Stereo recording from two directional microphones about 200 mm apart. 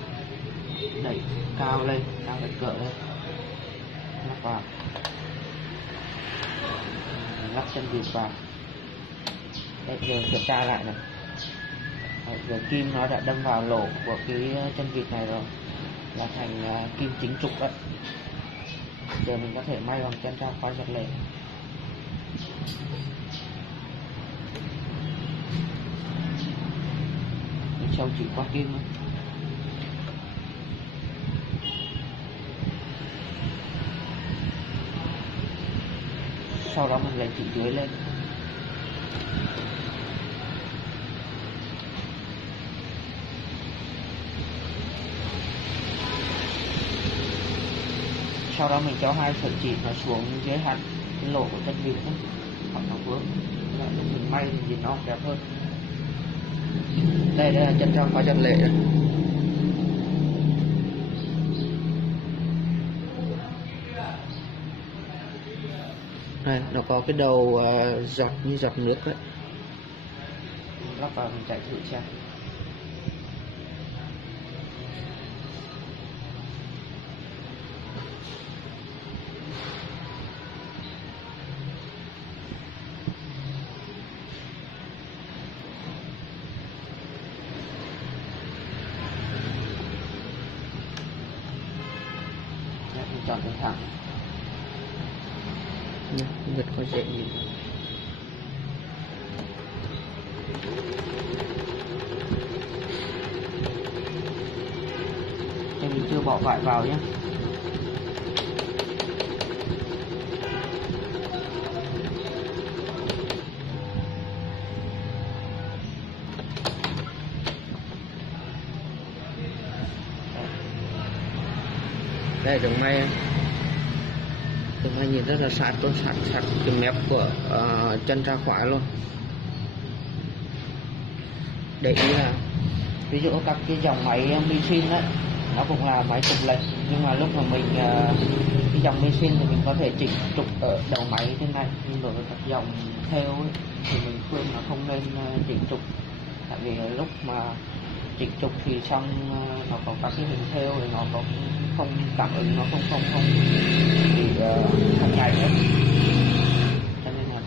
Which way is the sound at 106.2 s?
25° right (ahead or behind).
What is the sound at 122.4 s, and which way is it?
Speech, 50° right (ahead or behind).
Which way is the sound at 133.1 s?
45° right (ahead or behind).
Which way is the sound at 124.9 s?
50° right (ahead or behind).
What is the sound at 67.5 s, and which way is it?
Speech, 40° right (ahead or behind).